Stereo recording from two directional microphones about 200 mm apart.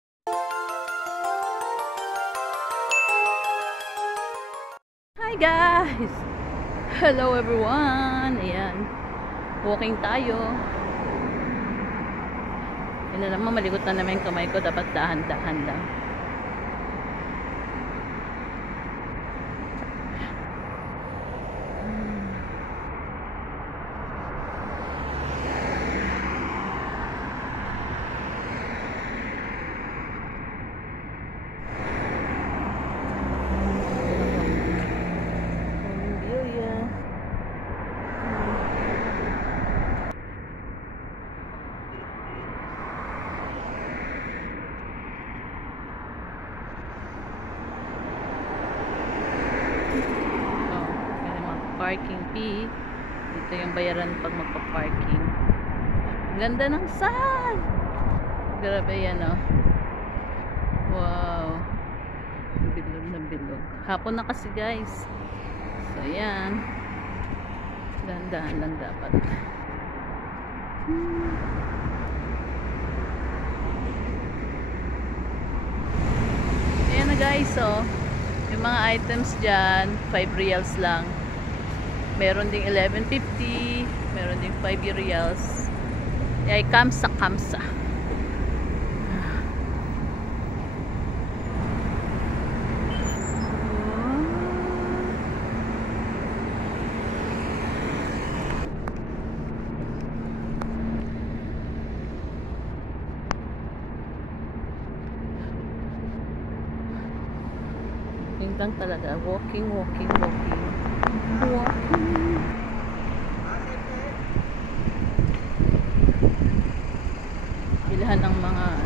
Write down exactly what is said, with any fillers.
Hi guys! Hello everyone! Ayan. Walking tayo. Yun na naman, maligot na naman yung kamay ko. Dapat dahan-dahan lang. Parking fee. Dito yung bayaran pag magpa-parking. Ganda ng sun! Grabe yan, oh. Wow. Bilog na bilog. Hapon na kasi, guys. So, yan. Dandahan lang dapat. Hmm. Ayan na, guys, oh. Yung mga items dyan, five reals lang. Meron ding eleven fifty, meron ding five reals. Ay, kamsa, kamsa. Yun lang talaga. Walking, walking, walking. Walking. Bilhan ng mga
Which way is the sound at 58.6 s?
Centre (ahead or behind).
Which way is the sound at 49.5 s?
60° right (ahead or behind).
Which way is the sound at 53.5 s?
Centre (ahead or behind).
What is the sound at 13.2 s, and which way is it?
Speech, centre (ahead or behind).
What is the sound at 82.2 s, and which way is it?
Speech, 10° right (ahead or behind).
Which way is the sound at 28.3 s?
50° right (ahead or behind).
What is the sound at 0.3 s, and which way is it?
Music, centre (ahead or behind).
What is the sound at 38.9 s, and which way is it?
Vehicle, 60° right (ahead or behind).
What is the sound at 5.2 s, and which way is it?
Speech, centre (ahead or behind).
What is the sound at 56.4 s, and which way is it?
Speech, centre (ahead or behind).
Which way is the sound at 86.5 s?
5° right (ahead or behind).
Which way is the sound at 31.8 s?
60° right (ahead or behind).